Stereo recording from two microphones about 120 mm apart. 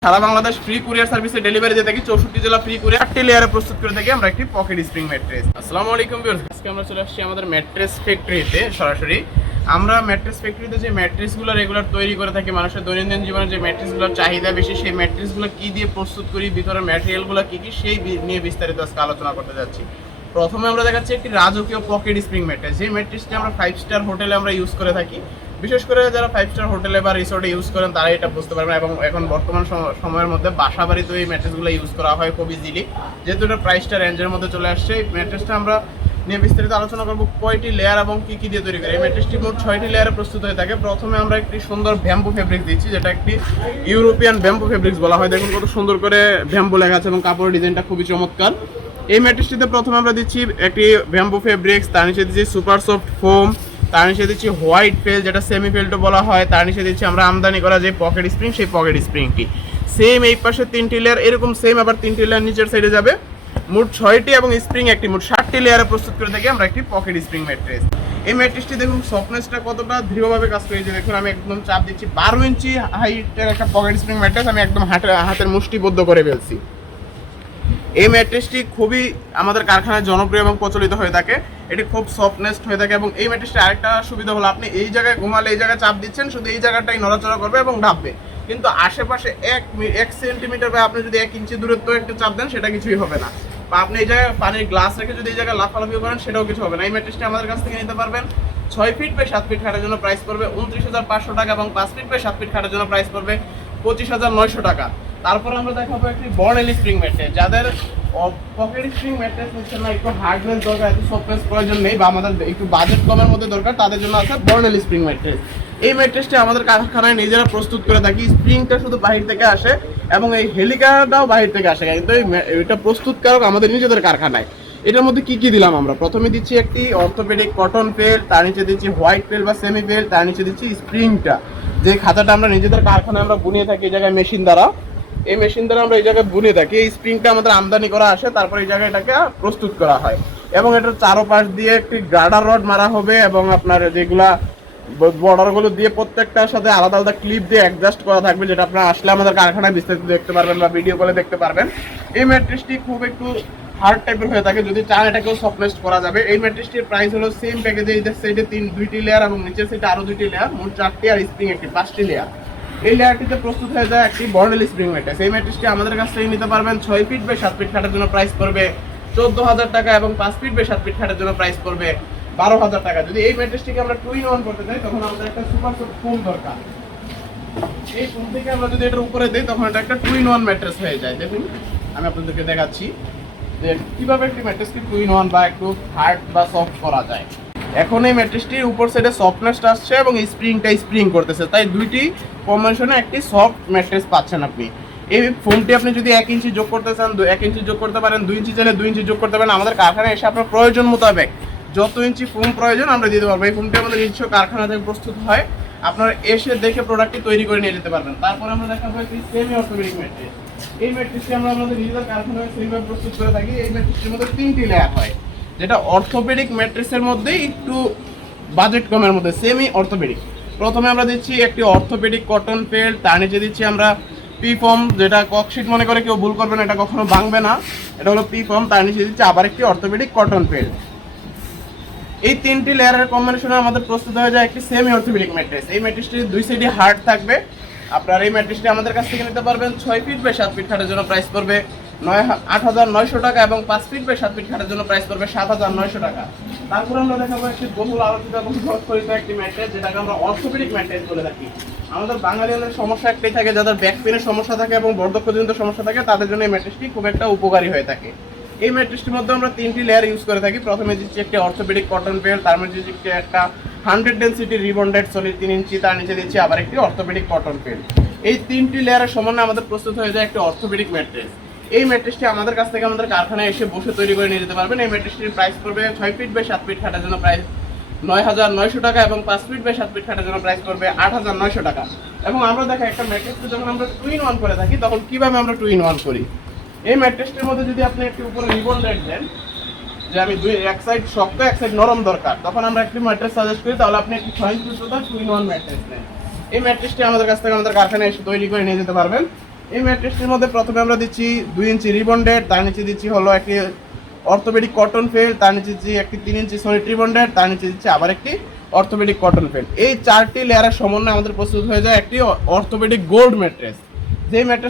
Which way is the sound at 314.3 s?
25° left (ahead or behind).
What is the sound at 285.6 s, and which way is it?
Speech, 35° right (ahead or behind).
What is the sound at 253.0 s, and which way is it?
Speech, 15° right (ahead or behind).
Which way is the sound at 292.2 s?
20° left (ahead or behind).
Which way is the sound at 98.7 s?
Centre (ahead or behind).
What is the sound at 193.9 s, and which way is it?
Speech, centre (ahead or behind).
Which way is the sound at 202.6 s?
5° right (ahead or behind).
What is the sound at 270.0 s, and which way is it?
A man's voice, 15° right (ahead or behind).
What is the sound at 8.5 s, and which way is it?
A man's voice, 5° right (ahead or behind).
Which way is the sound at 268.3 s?
5° right (ahead or behind).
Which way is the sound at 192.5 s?
20° right (ahead or behind).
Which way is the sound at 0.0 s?
Centre (ahead or behind).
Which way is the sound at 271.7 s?
15° right (ahead or behind).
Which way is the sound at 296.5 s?
30° right (ahead or behind).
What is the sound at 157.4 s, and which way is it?
A man's voice, 5° right (ahead or behind).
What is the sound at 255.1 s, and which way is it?
A man's voice, 15° right (ahead or behind).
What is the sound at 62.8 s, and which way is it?
A woman's voice, 15° left (ahead or behind).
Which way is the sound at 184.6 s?
35° right (ahead or behind).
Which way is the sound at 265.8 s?
5° right (ahead or behind).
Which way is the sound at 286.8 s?
20° right (ahead or behind).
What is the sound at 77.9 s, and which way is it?
A man's voice, centre (ahead or behind).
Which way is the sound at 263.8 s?
10° right (ahead or behind).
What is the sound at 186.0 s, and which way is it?
Speech, 20° right (ahead or behind).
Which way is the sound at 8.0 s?
15° right (ahead or behind).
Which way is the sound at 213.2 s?
Centre (ahead or behind).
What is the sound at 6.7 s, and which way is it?
Speech, 60° right (ahead or behind).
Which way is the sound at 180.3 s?
5° right (ahead or behind).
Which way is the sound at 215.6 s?
10° right (ahead or behind).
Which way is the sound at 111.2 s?
20° right (ahead or behind).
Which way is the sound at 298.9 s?
15° left (ahead or behind).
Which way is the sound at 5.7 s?
5° right (ahead or behind).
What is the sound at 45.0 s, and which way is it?
A man's voice, 10° right (ahead or behind).